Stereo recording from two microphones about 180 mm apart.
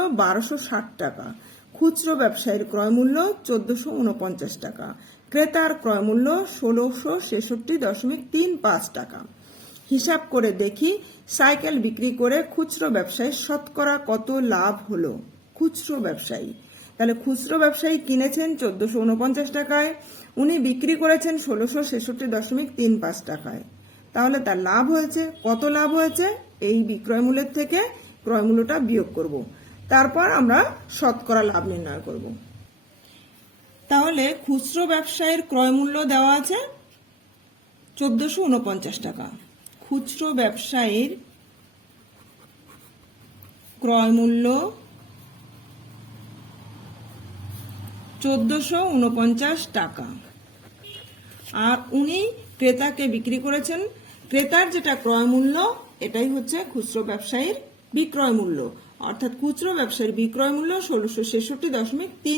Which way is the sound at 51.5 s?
40° right (ahead or behind).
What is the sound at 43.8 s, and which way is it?
A woman's voice, 35° right (ahead or behind).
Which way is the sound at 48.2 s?
40° right (ahead or behind).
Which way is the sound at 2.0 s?
20° right (ahead or behind).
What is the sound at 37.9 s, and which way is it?
Speech, 35° right (ahead or behind).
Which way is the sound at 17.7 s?
15° right (ahead or behind).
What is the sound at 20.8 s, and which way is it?
A woman's voice, 15° right (ahead or behind).